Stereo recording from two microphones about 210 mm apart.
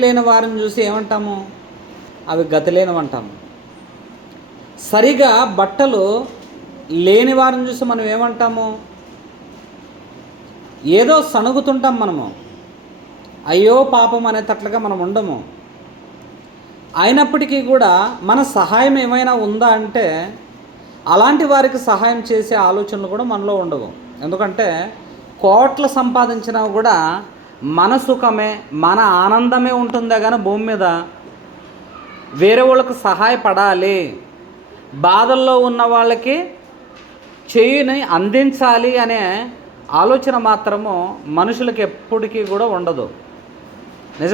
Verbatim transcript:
లేని వారిని చూసి ఏమంటాము? అవి గతి లేనివంటాము. సరిగా బట్టలు లేని వారిని చూసి మనం ఏమంటాము? ఏదో సణుగుతుంటాం మనము, అయ్యో పాపం అనేటట్లుగా మనం ఉండము. అయినప్పటికీ కూడా మన సహాయం ఏమైనా ఉందా అంటే అలాంటి వారికి సహాయం చేసే ఆలోచనలు కూడా మనలో ఉండవు. ఎందుకంటే కోట్లు సంపాదించినా కూడా మన సుఖమే మన ఆనందమే ఉంటుందే కానీ భూమి మీద వేరే వాళ్ళకి సహాయపడాలి, బాధల్లో ఉన్న వాళ్ళకి చేయుని అందించాలి అనే ఆలోచన మాత్రము మనుషులకు ఎప్పటికీ కూడా ఉండదు.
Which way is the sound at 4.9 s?
25° right (ahead or behind).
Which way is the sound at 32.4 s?
10° right (ahead or behind).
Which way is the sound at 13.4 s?
20° right (ahead or behind).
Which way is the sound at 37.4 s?
10° right (ahead or behind).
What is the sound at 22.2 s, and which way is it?
Speech, 20° right (ahead or behind).